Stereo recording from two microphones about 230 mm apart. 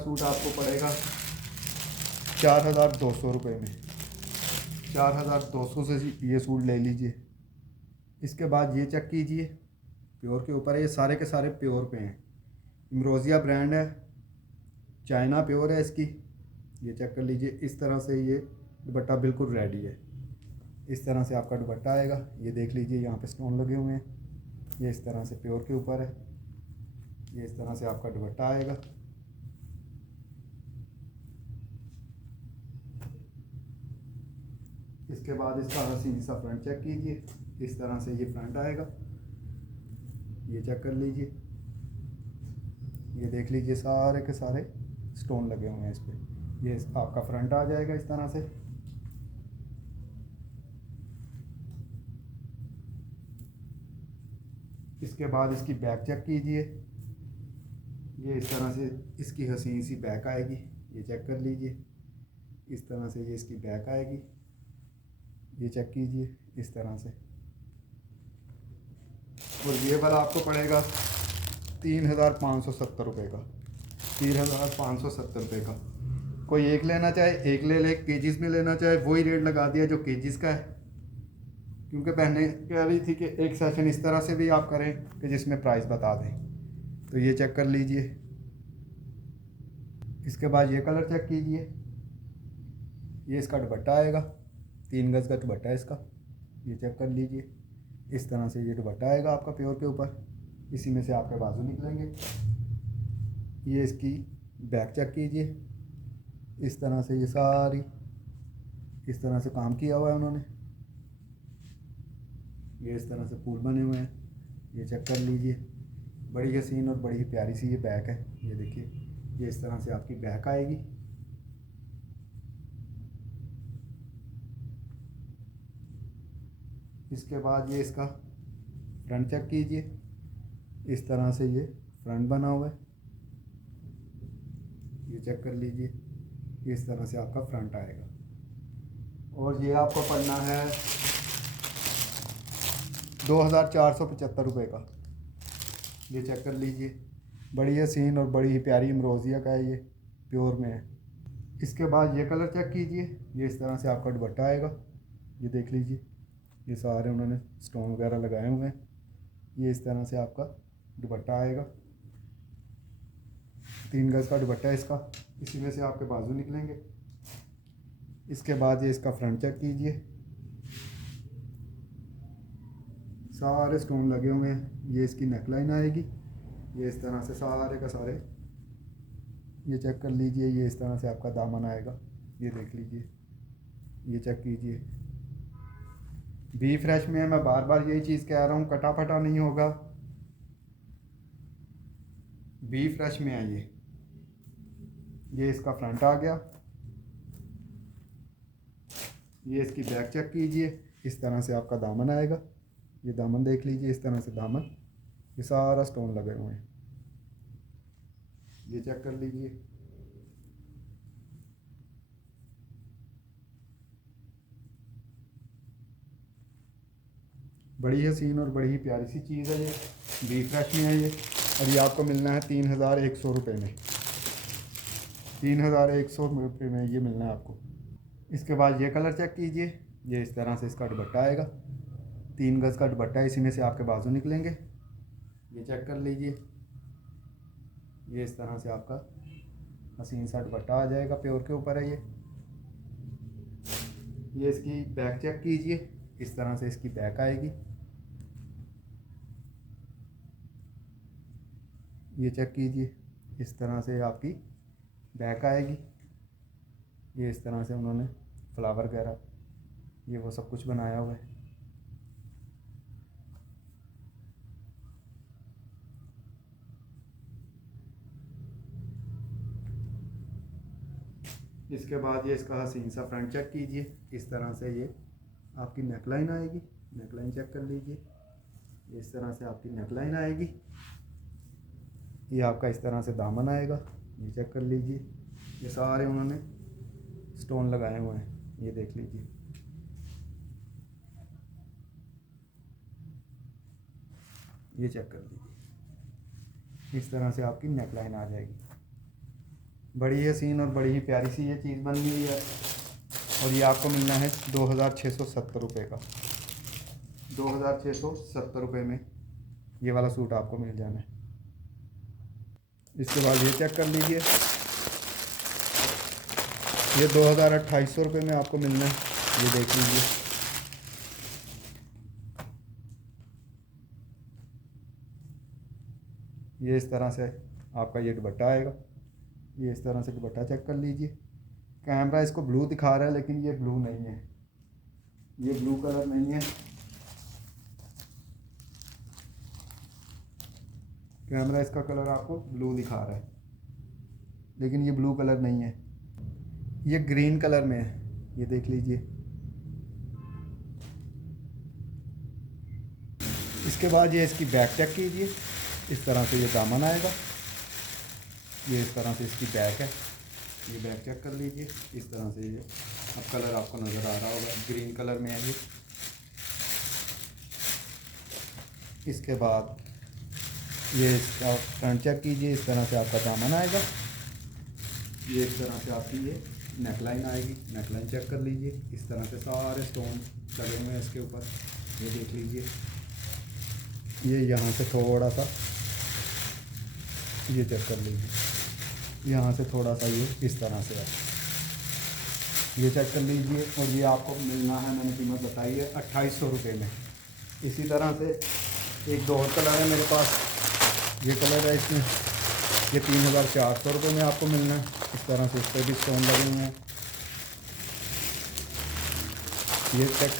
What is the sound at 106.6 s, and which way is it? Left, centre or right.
Speech, right.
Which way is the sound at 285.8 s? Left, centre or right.
Right.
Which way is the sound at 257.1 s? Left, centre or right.
Right.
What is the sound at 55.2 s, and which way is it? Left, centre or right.
Speech, right.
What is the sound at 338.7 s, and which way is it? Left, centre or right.
Crumpling, centre.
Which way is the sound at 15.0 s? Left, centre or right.
Right.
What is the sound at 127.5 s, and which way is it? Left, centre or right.
A man's voice, right.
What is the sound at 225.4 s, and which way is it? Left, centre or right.
Speech, right.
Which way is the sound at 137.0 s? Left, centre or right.
Right.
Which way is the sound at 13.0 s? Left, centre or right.
Right.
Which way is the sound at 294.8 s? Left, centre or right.
Right.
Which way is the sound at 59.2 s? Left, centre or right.
Right.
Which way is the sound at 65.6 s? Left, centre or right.
Right.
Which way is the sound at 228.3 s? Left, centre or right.
Right.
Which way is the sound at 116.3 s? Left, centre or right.
Right.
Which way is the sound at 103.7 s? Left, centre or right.
Right.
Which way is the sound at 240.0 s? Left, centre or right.
Right.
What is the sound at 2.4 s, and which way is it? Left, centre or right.
Speech, right.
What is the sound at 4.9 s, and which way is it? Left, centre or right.
Speech, right.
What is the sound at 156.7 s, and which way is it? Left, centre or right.
Speech, right.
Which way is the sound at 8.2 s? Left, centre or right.
Right.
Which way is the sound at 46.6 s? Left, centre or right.
Right.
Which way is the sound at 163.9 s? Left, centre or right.
Right.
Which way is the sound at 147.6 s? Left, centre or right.
Right.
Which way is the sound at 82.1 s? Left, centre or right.
Right.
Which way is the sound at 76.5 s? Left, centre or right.
Right.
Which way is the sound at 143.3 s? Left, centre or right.
Right.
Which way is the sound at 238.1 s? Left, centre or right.
Right.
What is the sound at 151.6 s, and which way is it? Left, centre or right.
Speech, right.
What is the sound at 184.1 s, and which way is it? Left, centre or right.
A man's voice, right.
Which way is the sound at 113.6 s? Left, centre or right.
Right.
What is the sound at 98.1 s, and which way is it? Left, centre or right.
Speech, right.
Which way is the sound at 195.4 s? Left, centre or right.
Right.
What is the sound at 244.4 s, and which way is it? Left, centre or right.
Speech, right.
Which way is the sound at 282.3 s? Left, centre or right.
Right.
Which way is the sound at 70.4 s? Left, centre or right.
Right.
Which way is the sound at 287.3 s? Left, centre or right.
Right.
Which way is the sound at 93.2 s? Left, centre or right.
Right.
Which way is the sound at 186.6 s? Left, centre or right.
Right.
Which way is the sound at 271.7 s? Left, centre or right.
Right.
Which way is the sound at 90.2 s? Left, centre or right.
Right.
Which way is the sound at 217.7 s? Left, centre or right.
Right.